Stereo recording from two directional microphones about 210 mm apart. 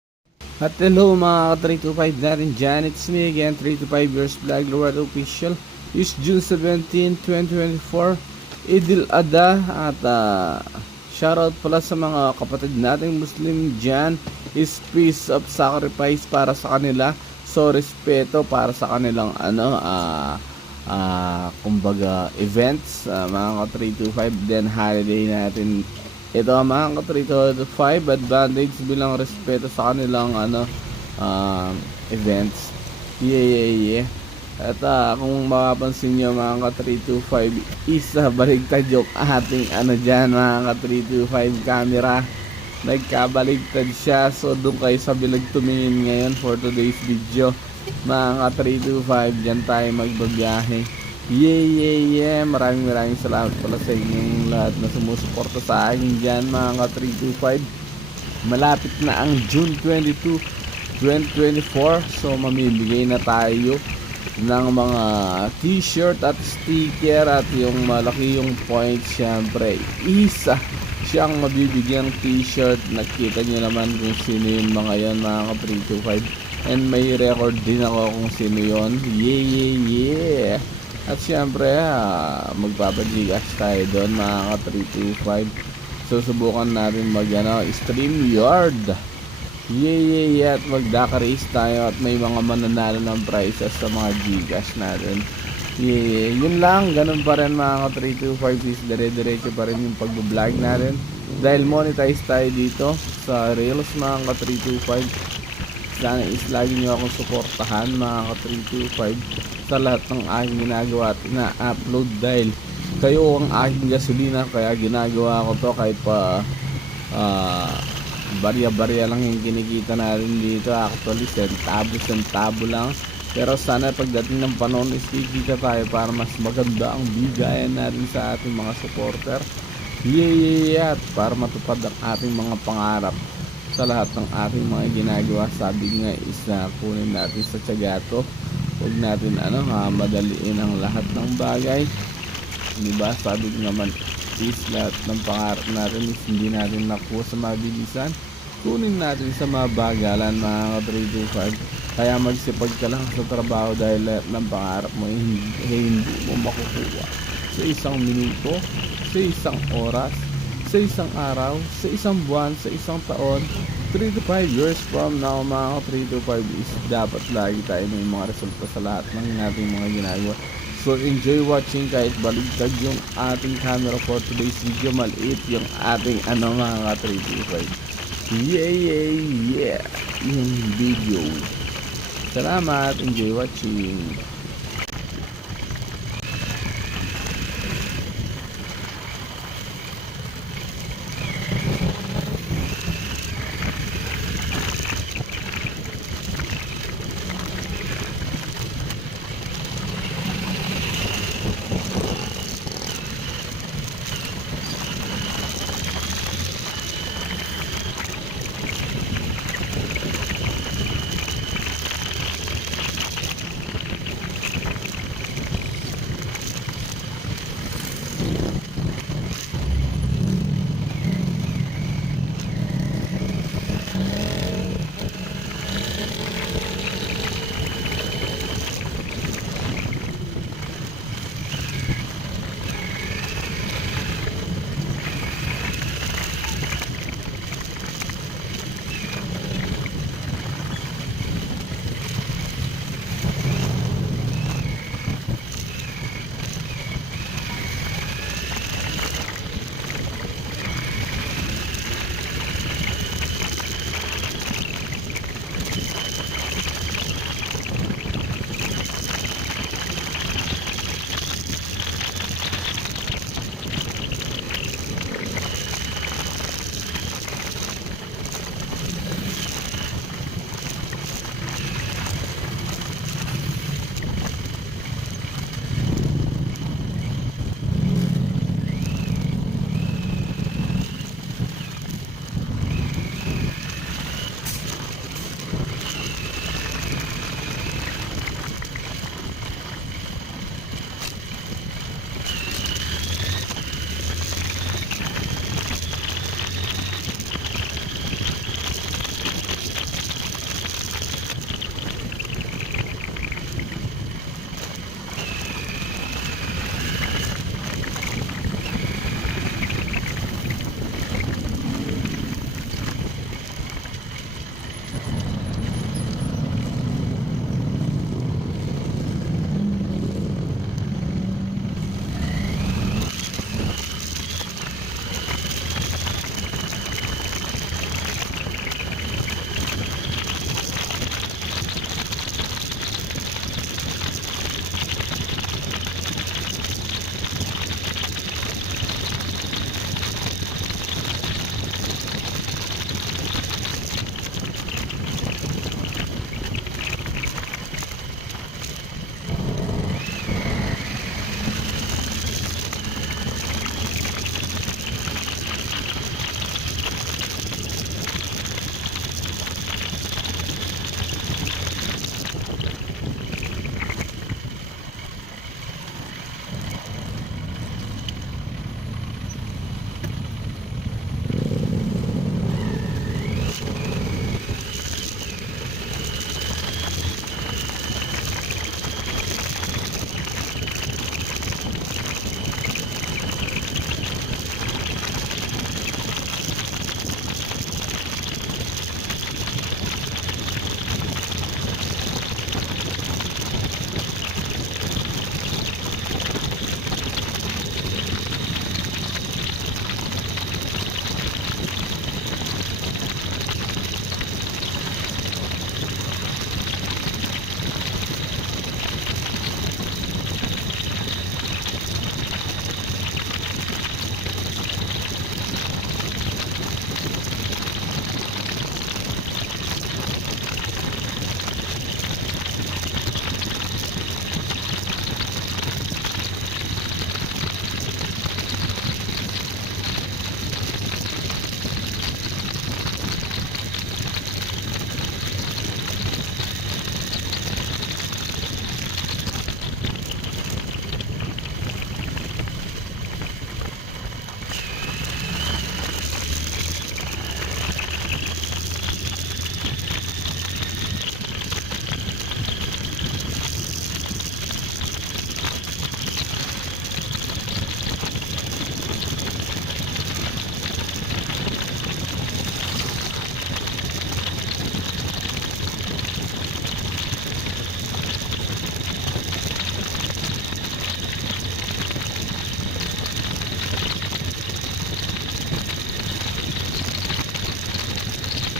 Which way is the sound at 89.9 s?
20° right (ahead or behind).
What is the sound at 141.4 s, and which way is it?
Speech, 15° right (ahead or behind).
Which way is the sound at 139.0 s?
15° right (ahead or behind).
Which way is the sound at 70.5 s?
15° right (ahead or behind).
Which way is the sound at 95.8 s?
15° right (ahead or behind).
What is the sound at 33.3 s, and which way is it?
Speech, 15° right (ahead or behind).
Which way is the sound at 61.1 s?
15° right (ahead or behind).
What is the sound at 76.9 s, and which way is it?
Speech, 20° right (ahead or behind).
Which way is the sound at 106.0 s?
15° right (ahead or behind).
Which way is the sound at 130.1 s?
20° right (ahead or behind).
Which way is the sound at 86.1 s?
20° right (ahead or behind).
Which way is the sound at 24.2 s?
15° right (ahead or behind).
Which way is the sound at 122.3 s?
15° right (ahead or behind).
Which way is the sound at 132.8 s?
15° right (ahead or behind).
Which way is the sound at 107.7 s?
15° right (ahead or behind).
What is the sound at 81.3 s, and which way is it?
Speech, 20° right (ahead or behind).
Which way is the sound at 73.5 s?
15° right (ahead or behind).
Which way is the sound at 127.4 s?
15° right (ahead or behind).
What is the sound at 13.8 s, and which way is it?
Speech, 15° right (ahead or behind).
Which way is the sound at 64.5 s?
15° right (ahead or behind).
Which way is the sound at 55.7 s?
20° right (ahead or behind).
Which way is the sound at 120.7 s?
10° right (ahead or behind).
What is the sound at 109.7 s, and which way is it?
Speech, 15° right (ahead or behind).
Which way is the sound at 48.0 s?
15° right (ahead or behind).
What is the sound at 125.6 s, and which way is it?
Speech, 15° right (ahead or behind).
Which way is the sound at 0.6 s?
20° right (ahead or behind).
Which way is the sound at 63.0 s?
15° right (ahead or behind).